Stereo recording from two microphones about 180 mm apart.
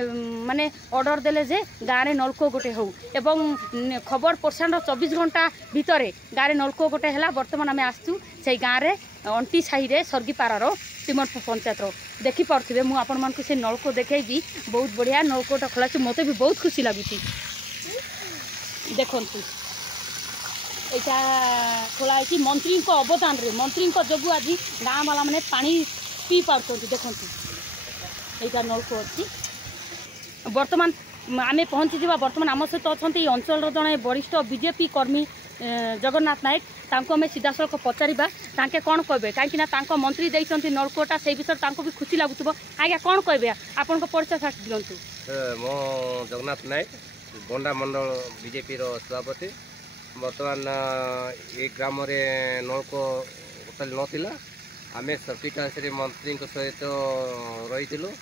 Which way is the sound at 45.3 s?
10° left (ahead or behind).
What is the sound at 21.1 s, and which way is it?
Speech, 35° left (ahead or behind).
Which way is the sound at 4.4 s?
Centre (ahead or behind).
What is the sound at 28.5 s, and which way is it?
Speech, 35° left (ahead or behind).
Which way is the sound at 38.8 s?
Centre (ahead or behind).